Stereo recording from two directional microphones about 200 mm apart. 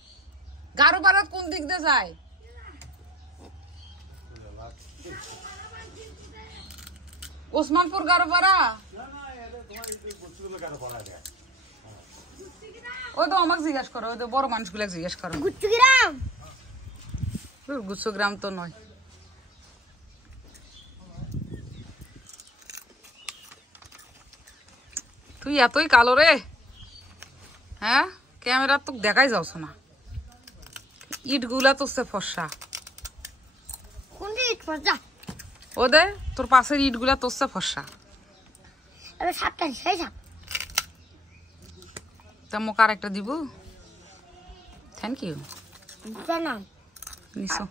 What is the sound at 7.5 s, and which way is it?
A woman's voice, 25° right (ahead or behind).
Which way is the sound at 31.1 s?
5° right (ahead or behind).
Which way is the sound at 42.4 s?
Centre (ahead or behind).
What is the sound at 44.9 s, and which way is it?
Speech, centre (ahead or behind).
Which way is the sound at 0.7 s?
20° right (ahead or behind).